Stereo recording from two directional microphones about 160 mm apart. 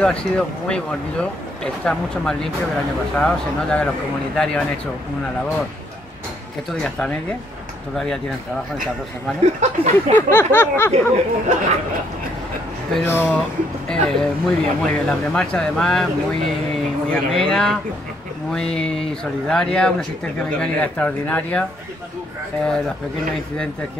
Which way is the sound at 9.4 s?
45° right (ahead or behind).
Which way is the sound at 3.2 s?
5° left (ahead or behind).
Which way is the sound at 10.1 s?
15° left (ahead or behind).